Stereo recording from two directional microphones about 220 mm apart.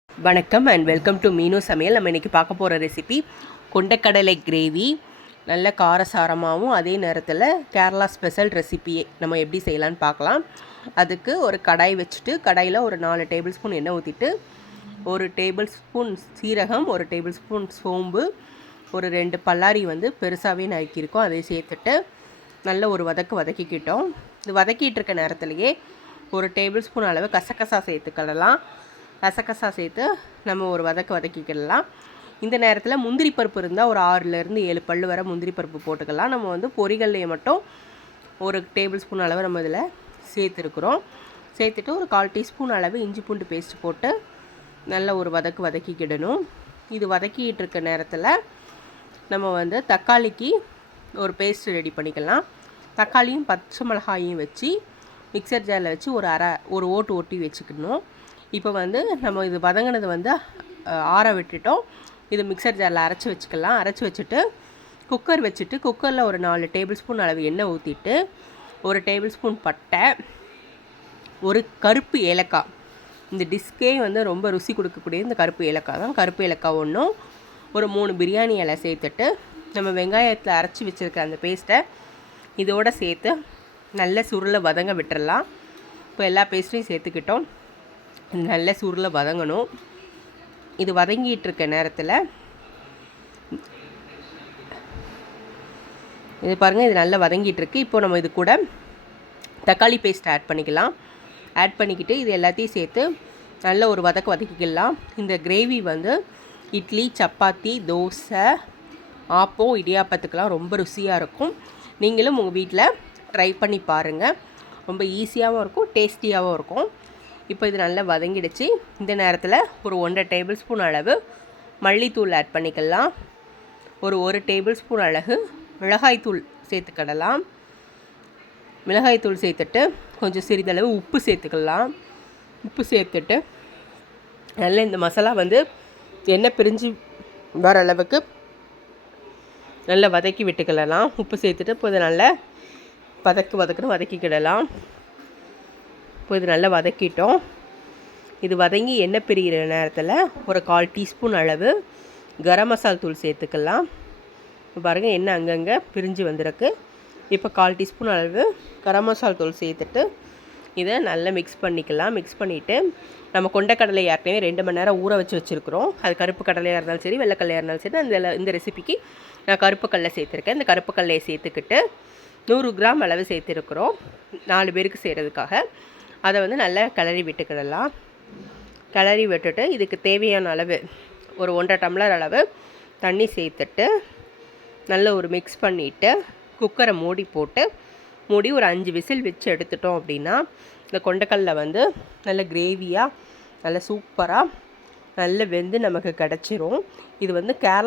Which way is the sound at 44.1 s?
20° left (ahead or behind).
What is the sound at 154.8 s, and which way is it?
Speech, 10° left (ahead or behind).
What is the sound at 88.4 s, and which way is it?
Speech, 15° left (ahead or behind).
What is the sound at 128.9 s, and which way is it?
A woman's voice, 15° left (ahead or behind).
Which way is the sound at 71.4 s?
15° left (ahead or behind).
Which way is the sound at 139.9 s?
5° left (ahead or behind).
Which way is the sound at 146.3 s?
10° left (ahead or behind).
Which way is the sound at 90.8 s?
15° left (ahead or behind).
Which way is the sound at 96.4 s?
15° left (ahead or behind).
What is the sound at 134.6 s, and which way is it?
A woman's voice, 10° left (ahead or behind).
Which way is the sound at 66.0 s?
15° left (ahead or behind).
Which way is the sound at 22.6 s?
15° left (ahead or behind).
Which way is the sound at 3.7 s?
20° left (ahead or behind).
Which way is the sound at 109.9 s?
20° left (ahead or behind).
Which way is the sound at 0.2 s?
15° left (ahead or behind).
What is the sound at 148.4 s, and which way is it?
A woman's voice, 10° left (ahead or behind).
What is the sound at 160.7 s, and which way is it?
Speech, centre (ahead or behind).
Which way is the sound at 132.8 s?
20° left (ahead or behind).